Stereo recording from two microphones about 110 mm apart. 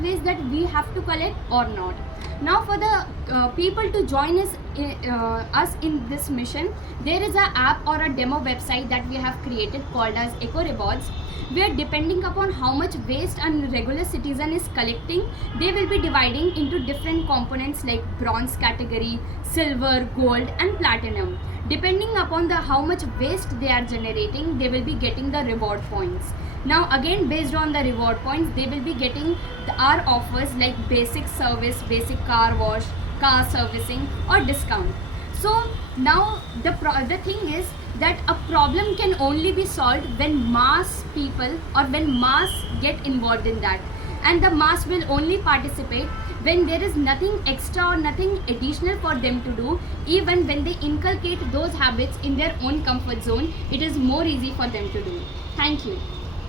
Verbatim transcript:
that we have to collect or not. Now for the uh, people to join us in, uh, us in this mission, there is an app or a demo website that we have created called as Eco Rewards, where depending upon how much waste a regular citizen is collecting, they will be dividing into different components like bronze category, silver, gold and platinum. Depending upon the how much waste they are generating, they will be getting the reward points. Now again, based on the reward points, they will be getting the, our offers like basic service, basic car wash, car servicing or discount. So now the, pro the thing is that a problem can only be solved when mass people or when mass get involved in that, and the mass will only participate when there is nothing extra or nothing additional for them to do. Even when they inculcate those habits in their own comfort zone, it is more easy for them to do. Thank you.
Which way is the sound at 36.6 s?
35° left (ahead or behind).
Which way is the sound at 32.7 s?
35° left (ahead or behind).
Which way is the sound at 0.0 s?
35° left (ahead or behind).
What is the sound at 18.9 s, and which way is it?
A woman's voice, 35° left (ahead or behind).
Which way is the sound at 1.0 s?
35° left (ahead or behind).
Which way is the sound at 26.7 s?
35° left (ahead or behind).